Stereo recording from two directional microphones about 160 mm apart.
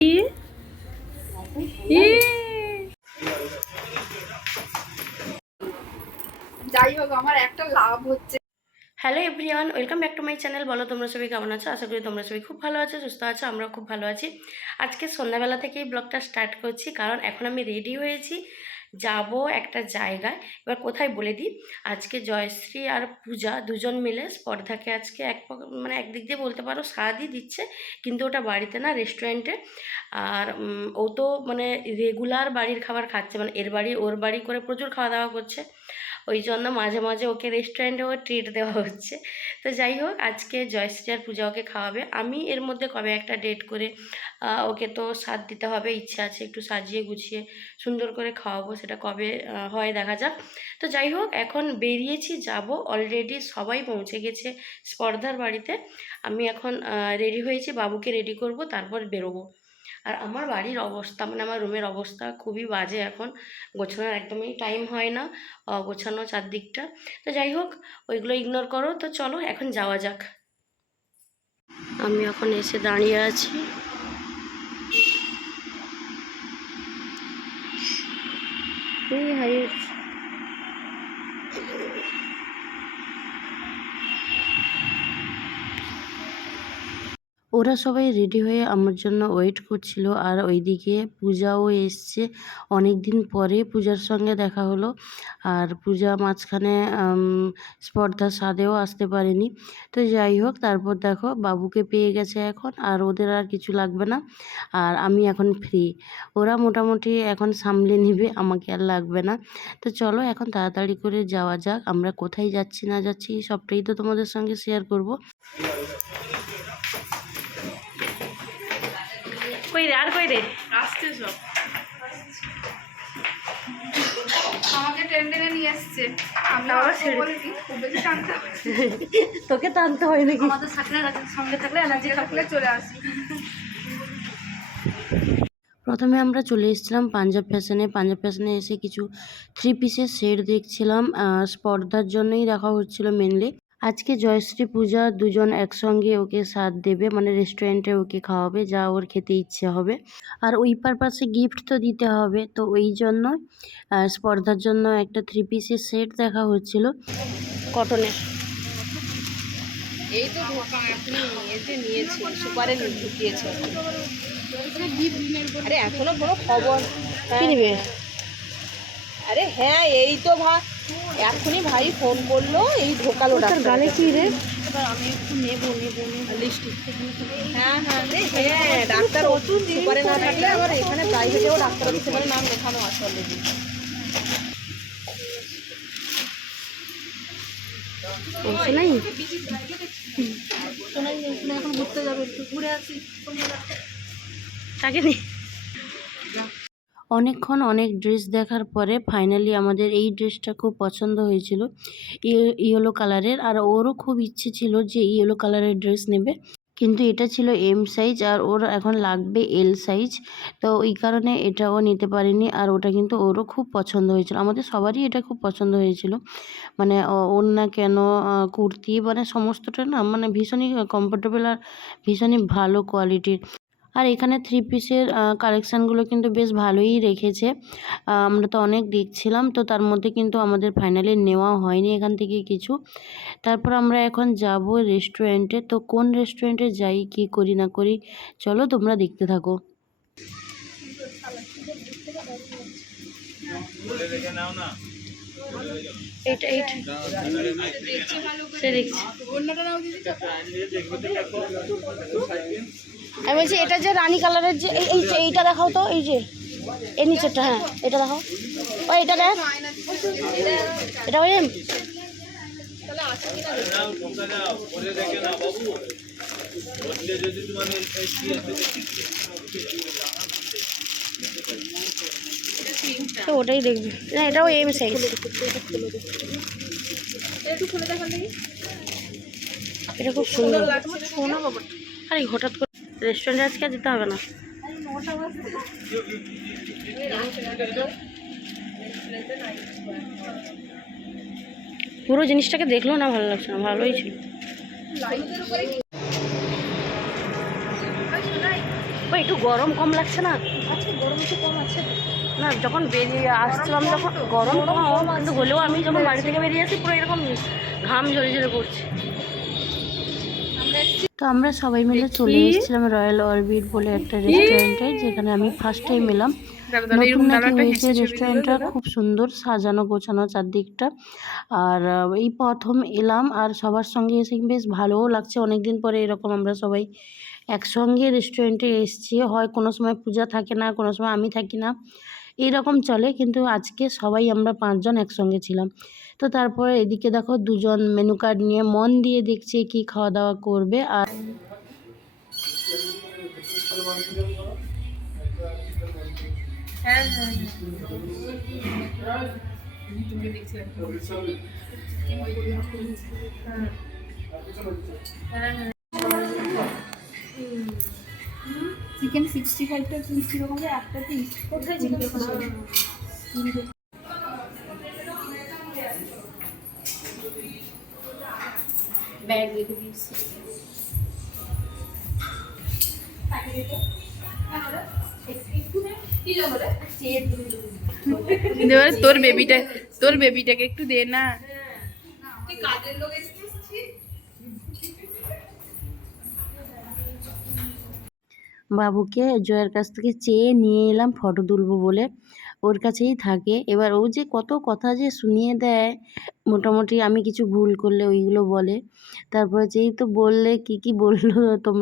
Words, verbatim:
যাই হোক আমার একটা লাভ হচ্ছে। Hello everyone, welcome back to my channel. বলো তোমরা সবাই কেমন আছো? আশা করি তোমরা সবাই খুব ভালো আছো, সুস্থ আছো। আমরাও খুব ভালো আছি। আজকে সন্ধ্যাবেলা থেকেই ব্লগটা স্টার্ট করছি, কারণ এখন আমি রেডি হয়েছি, যাব একটা জায়গায়। এবার কোথায় বলে দিই, আজকে জয়শ্রী আর পূজা দুজন মিলে স্পর্ধাকে আজকে এক মানে একদিক দিয়ে বলতে পারো স্বাদই দিচ্ছে, কিন্তু ওটা বাড়িতে না, রেস্টুরেন্টে। আর ও তো মানে রেগুলার বাড়ির খাবার খাচ্ছে, মানে এর বাড়ি ওর বাড়ি করে প্রচুর খাওয়া দাওয়া করছে, ওই জন্য মাঝে মাঝে ওকে রেস্টুরেন্টেও ট্রিট দেওয়া হচ্ছে। তো যাই হোক, আজকে জয়শ্রী আর পূজা ওকে খাওয়াবে। আমি এর মধ্যে কবে একটা ডেট করে ওকে তো স্বাদ দিতে হবে, ইচ্ছে আছে একটু সাজিয়ে গুছিয়ে সুন্দর করে খাওয়াবো, সেটা কবে হয় দেখা যাক। তো যাই হোক, এখন বেরিয়েছি, যাব। অলরেডি সবাই পৌঁছে গেছে স্পর্ধার বাড়িতে। আমি এখন রেডি হয়েছি, বাবুকে রেডি করব, তারপর বেরোবো। আর আমার বাড়ির অবস্থা, মানে আমার রুমের অবস্থা খুবই বাজে, এখন গোছানোর একদমই টাইম হয় না, গোছানো চারদিকটা। তো যাই হোক, ওইগুলো ইগনোর করো। তো চলো এখন যাওয়া যাক। আমি এখন এসে দাঁড়িয়ে আছি, ওরা সবাই রেডি হয়ে আমার জন্য ওয়েট করছিল। আর ওইদিকে পূজাও এসছে, অনেক দিন পরে পূজার সঙ্গে দেখা হলো। আর পূজা মাঝখানে স্পর্ধার স্বাদেও আসতে পারেনি। তো যাই হোক, তারপর দেখো বাবুকে পেয়ে গেছে এখন, আর ওদের আর কিছু লাগবে না, আর আমি এখন ফ্রি। ওরা মোটামুটি এখন সামলে নিবে, আমাকে আর লাগবে না। তো চলো এখন তাড়াতাড়ি করে যাওয়া যাক। আমরা কোথায় যাচ্ছি না যাচ্ছি সবটাই তো তোমাদের সঙ্গে শেয়ার করব। কই রে, আর কই রে, আসছে সব, আমাকে টেনে নিয়ে আসছে। আমি আবার ছেড়ে দিই, খুব বেশি টানতে হয়, তোকে টানতে হয় নাকি? আমাদের সাথে সঙ্গে থাকলে এনার্জি থাকলে চলে আসি। প্রথমে আমরা চলে এসেছিলাম পাঞ্জাব ফ্যাশনে। পাঞ্জাব ফ্যাশনে এসে কিছু থ্রি পিসের সেট দেখছিলাম, স্পর্ধার জন্যই দেখা হচ্ছিল মেনলি। আজকে জয়শ্রী পূজা দুজন একসঙ্গে ওকে স্বাদ দেবে, মানে রেস্টুরেন্টে ওকে খাওয়াবে, যা ওর খেতে ইচ্ছে হবে। আর ওই পারপাসে গিফট তো দিতে হবে, তো ওই জন্য স্পর্ধার জন্য একটা থ্রি পিসের সেট দেখা হচ্ছিল কটনের। এই তো আপনি এতে নিয়েছেন, সুপারে ঢুকিয়েছে। আরে এখনো কোনো খবর কি নিবে? আরে হ্যাঁ, এই তো ভাই এখনই ভাই ফোন করলো, এই ঢোকালো গালে কি রে। এবার আমি একটু নেবো নেবো লিপস্টিক। হ্যাঁ হ্যাঁ হ্যাঁ, ডাক্তার ওষুধ সুপারে না থাকলে আবার এখানে প্রাইভেটেও ডাক্তার সুপারে নাম লেখানো আছে অলরেডি। এখন ঘুরতে যাবে, একটু ঘুরে আসি। তাকে নি অনেকক্ষণ অনেক ড্রেস দেখার পরে ফাইনালি আমাদের এই ড্রেসটা খুব পছন্দ হয়েছিল, ইয়েলো কালারের। আর ওরও খুব ইচ্ছে ছিল যে ইয়েলো কালারের ড্রেস নেবে, কিন্তু এটা ছিল এম সাইজ আর ওর এখন লাগবে এল সাইজ, তো ওই কারণে এটাও নিতে পারিনি। আর ওটা কিন্তু ওরও খুব পছন্দ হয়েছিল, আমাদের সবারই এটা খুব পছন্দ হয়েছিল। মানে ওড়না কেন কুর্তি মানে সমস্তটা না মানে ভীষণই কমফোর্টেবল আর ভীষণই ভালো কোয়ালিটির। আর এখানে থ্রি পিসের কালেকশানগুলো কিন্তু বেশ ভালোই রেখেছে, আমরা তো অনেক দেখছিলাম, তো তার মধ্যে কিন্তু আমাদের ফাইনালি নেওয়া হয়নি এখান থেকে কিছু। তারপর আমরা এখন যাব রেস্টুরেন্টে, তো কোন রেস্টুরেন্টে যাই কি করি না করি চলো তোমরা দেখতে থাকো। এটা এটা সে দেখছি আমি বলছি এটা যে রানী কালারের যে এই এইটা দেখাও তো, এই যে এই নিচেরটা, হ্যাঁ এটা দেখাও, ও এটা দেখ এটা ওই তো ওটাই দেখবি না, এটাও এম সাইজ। এটা খুব সুন্দর আরে হঠাৎ করে রেস্টুরেন্টে আজকে যেতে হবে না। পুরো জিনিসটাকে দেখলো না, ভালো লাগছে না, ভালোই ছিল। একটু গরম কম লাগছে না? আচ্ছা গরম একটু কম আছে না, যখন বেরিয়ে আসছিলাম তখন গরম কম, কিন্তু হলেও আমি যখন বাড়ি থেকে বেরিয়ে আসি পুরো এরকম ঘাম ঝরে ঝরে পড়ছে। তো আমরা সবাই মিলে চলে এসেছিলাম রয়্যাল অরবিট বলে একটা রেস্টুরেন্টে, যেখানে আমি ফার্স্ট টাইম এলাম। নতুন নাকি হয়েছে রেস্টুরেন্টটা, খুব সুন্দর সাজানো গোছানো চারদিকটা। আর এই প্রথম এলাম আর সবার সঙ্গে এসে বেশ ভালোও লাগছে, অনেকদিন পরে এরকম আমরা সবাই একসঙ্গে রেস্টুরেন্টে এসেছি। হয় কোনো সময় পূজা থাকে না, কোনো সময় আমি থাকি না, এইরকম চলে, কিন্তু আজকে সবাই আমরা পাঁচজন একসঙ্গে ছিলাম। তো তারপরে এদিকে দেখো দুজন মেনু কার্ড নিয়ে মন দিয়ে দেখছে কি খাওয়া দাওয়া করবে। আর চিকেন সিক্সটি ফাইভটা পিস কিরকম একটা পিস কোথায় চিকেন ব্যাগ রেখে দিয়েছি। তোর বেবিটা তোর বেবিটাকে একটু দে না। বাবুকে জয়ের কাছ থেকে চেয়ে নিয়ে এলাম ফটো তুলবো বলে, ওর কাছেই থাকে। এবার ও যে কত কথা যে শুনিয়ে দেয়, মোটামুটি আমি কিছু ভুল করলে ওইগুলো বলে। তারপরে যেই তো বললে কি কি বললো তোমরা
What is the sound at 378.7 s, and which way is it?
Speech, 5° right (ahead or behind).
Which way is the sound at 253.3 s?
25° right (ahead or behind).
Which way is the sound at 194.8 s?
5° left (ahead or behind).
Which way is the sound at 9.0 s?
5° right (ahead or behind).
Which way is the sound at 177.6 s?
45° right (ahead or behind).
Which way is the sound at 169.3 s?
45° right (ahead or behind).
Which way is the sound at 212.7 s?
25° left (ahead or behind).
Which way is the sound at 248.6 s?
5° right (ahead or behind).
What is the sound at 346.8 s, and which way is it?
Music, 85° left.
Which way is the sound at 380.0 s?
30° right (ahead or behind).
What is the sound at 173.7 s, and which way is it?
Speech, 60° right (ahead or behind).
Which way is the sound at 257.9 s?
30° right (ahead or behind).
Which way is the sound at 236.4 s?
40° left (ahead or behind).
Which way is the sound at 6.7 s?
35° left (ahead or behind).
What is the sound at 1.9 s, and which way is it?
Cat, 5° right (ahead or behind).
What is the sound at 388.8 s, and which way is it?
Speech, 15° left (ahead or behind).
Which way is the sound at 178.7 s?
5° right (ahead or behind).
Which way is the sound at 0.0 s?
Centre (ahead or behind).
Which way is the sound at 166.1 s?
45° right (ahead or behind).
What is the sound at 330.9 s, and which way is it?
A woman's voice, 15° left (ahead or behind).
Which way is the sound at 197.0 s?
25° left (ahead or behind).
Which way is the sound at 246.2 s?
5° left (ahead or behind).